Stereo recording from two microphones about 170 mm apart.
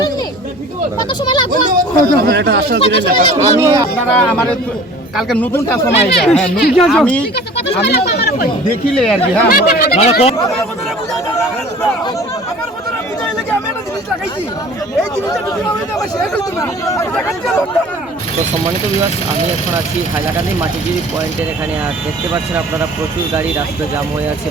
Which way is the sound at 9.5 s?
55° left (ahead or behind).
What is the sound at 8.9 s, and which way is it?
Speech, 5° left (ahead or behind).